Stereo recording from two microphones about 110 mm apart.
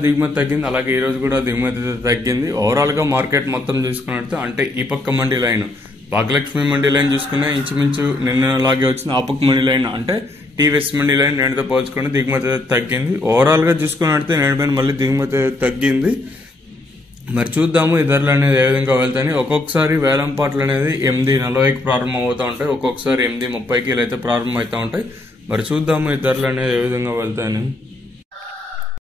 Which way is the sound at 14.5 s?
25° right (ahead or behind).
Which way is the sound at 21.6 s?
15° right (ahead or behind).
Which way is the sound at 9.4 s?
45° right (ahead or behind).